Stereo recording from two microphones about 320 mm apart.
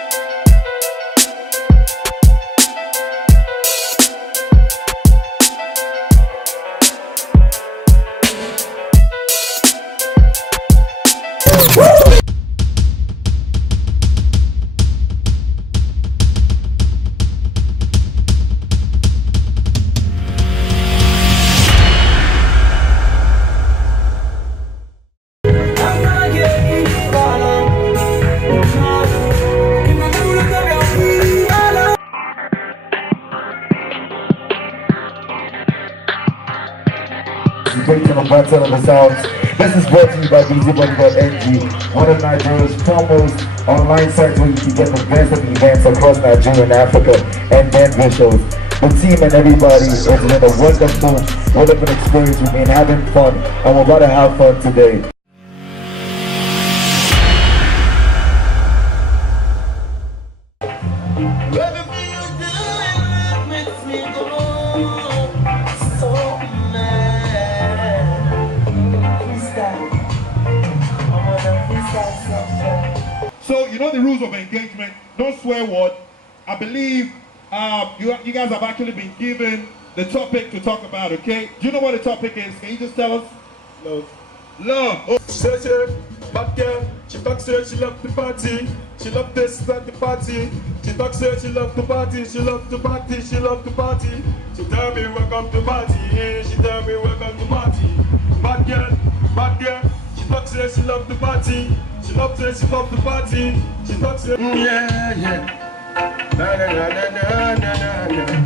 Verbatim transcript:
The sounds. This is brought to you by busybody dot N G, one of Nigeria's foremost online sites where you can get the best of events across Nigeria and Africa and dance shows. The team and everybody has been a wonderful, wonderful experience. We've been having fun and we're about to have fun today. So you know the rules of engagement, don't swear word. I believe um, you, you guys have actually been given the topic to talk about, okay? Do you know what the topic is? Can you just tell us? Love. Love. Oh. Bad girl, she talks her, she love the party. She love this at the party. She talks her, she love the party. She love the party, she love the party. She tell me welcome to party. She tell me welcome to party. Bad girl, bad girl. She talks her, she love the party. She loves her, she loves the party. She talks her. Mm, yeah, yeah. Na na na na na na na.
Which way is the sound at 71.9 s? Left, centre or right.
Centre.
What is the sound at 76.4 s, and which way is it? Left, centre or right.
A man's voice, centre.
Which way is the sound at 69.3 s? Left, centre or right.
Centre.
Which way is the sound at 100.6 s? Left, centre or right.
Centre.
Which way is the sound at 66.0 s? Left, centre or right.
Centre.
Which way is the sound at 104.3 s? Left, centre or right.
Centre.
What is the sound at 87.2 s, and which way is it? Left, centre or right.
Music, centre.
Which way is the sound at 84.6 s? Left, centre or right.
Centre.